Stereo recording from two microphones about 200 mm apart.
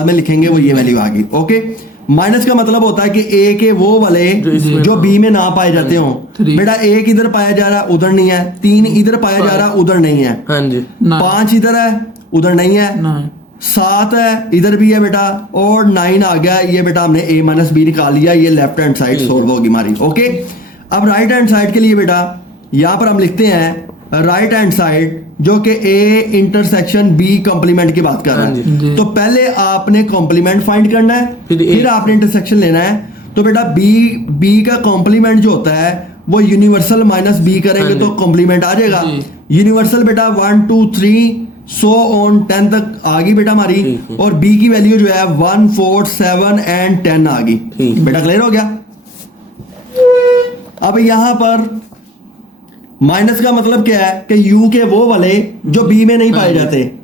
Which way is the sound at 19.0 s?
45° left (ahead or behind).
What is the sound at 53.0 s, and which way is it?
A man's voice, 45° left (ahead or behind).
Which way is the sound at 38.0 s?
45° left (ahead or behind).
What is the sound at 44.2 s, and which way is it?
Speech, 45° left (ahead or behind).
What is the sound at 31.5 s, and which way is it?
Speech, 15° left (ahead or behind).